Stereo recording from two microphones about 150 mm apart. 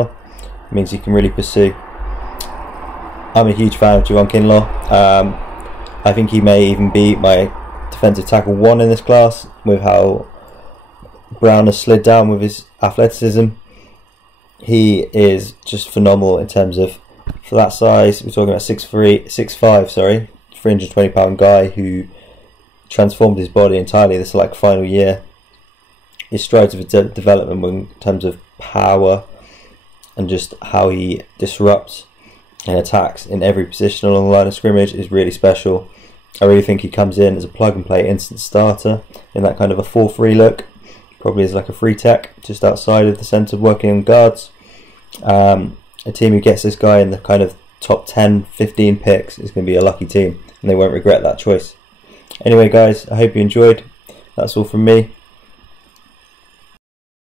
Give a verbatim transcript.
It means he can really pursue. I'm a huge fan of Javon Kinlaw. Um, I think he may even be my defensive tackle one in this class, with how Brown has slid down with his athleticism. He is just phenomenal in terms of, for that size, we're talking about six three, six five, sorry, three hundred twenty pound guy who transformed his body entirely this like final year. His strides of de development in terms of power and just how he disrupts and attacks in every position along the line of scrimmage is really special. I really think he comes in as a plug and play instant starter in that kind of a four three look, probably as like a free tech just outside of the centre working on guards. Um, a team who gets this guy in the kind of top ten, fifteen picks is going to be a lucky team, and they won't regret that choice. Anyway guys, I hope you enjoyed. That's all from me.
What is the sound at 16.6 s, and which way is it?
Speech, 15° left (ahead or behind).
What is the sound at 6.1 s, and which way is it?
Speech, 10° left (ahead or behind).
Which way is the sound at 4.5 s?
55° left (ahead or behind).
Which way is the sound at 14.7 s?
10° left (ahead or behind).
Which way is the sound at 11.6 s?
10° left (ahead or behind).